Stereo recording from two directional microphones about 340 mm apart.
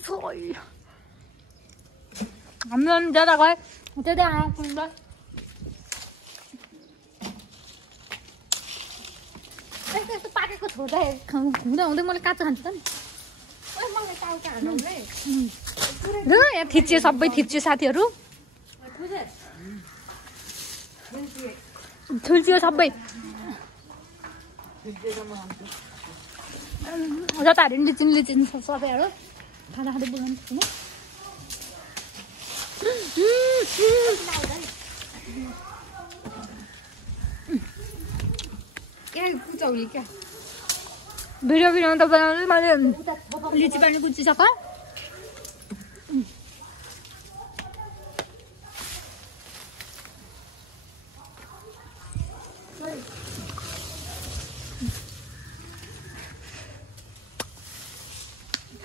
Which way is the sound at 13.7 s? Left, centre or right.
Right.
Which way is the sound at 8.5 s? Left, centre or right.
Centre.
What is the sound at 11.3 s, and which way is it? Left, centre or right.
A woman's voice, centre.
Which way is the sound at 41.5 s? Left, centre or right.
Centre.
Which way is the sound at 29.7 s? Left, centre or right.
Right.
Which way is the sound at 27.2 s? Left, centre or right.
Centre.